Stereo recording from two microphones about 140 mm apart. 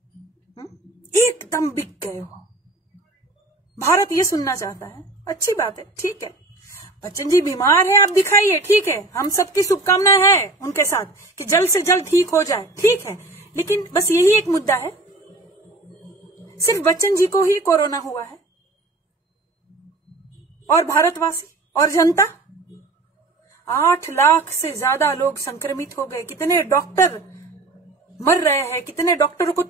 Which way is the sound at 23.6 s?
15° left (ahead or behind).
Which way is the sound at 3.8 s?
25° left (ahead or behind).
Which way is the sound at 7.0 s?
25° left (ahead or behind).